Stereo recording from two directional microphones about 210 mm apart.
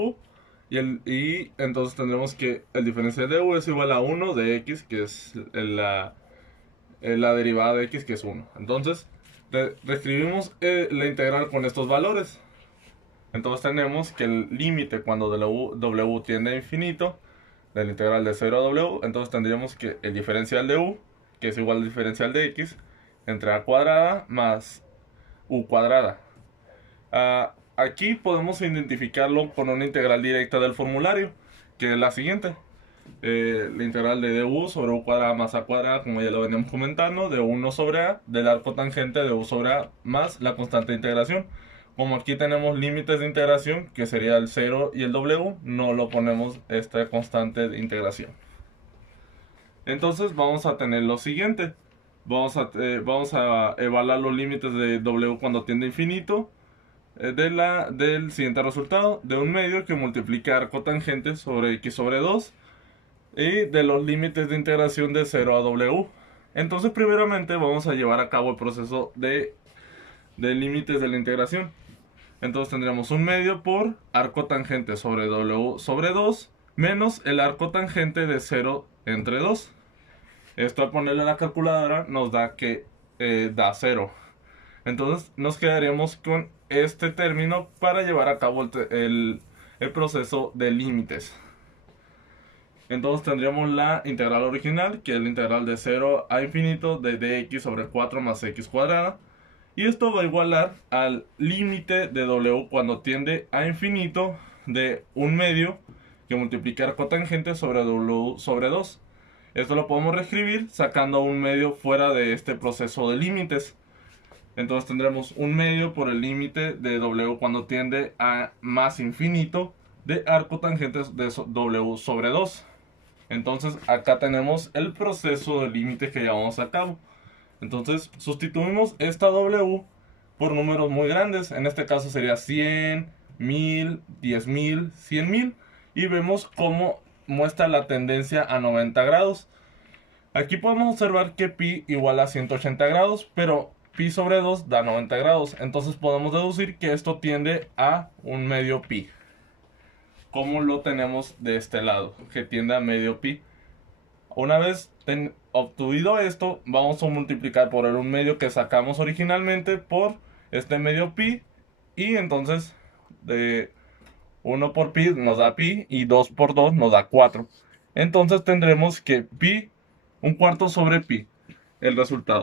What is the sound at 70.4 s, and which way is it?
Speech, 60° right (ahead or behind).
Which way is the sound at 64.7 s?
60° right (ahead or behind).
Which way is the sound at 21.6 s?
60° right (ahead or behind).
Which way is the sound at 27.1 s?
60° right (ahead or behind).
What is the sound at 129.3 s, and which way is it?
A man's voice, 55° right (ahead or behind).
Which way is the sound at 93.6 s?
55° right (ahead or behind).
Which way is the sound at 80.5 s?
60° right (ahead or behind).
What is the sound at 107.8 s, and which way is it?
Speech, 55° right (ahead or behind).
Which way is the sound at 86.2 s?
60° right (ahead or behind).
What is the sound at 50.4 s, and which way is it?
Speech, 60° right (ahead or behind).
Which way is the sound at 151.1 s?
55° right (ahead or behind).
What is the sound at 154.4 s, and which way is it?
Speech, 55° right (ahead or behind).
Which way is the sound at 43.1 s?
60° right (ahead or behind).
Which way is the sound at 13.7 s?
60° right (ahead or behind).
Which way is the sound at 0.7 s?
60° right (ahead or behind).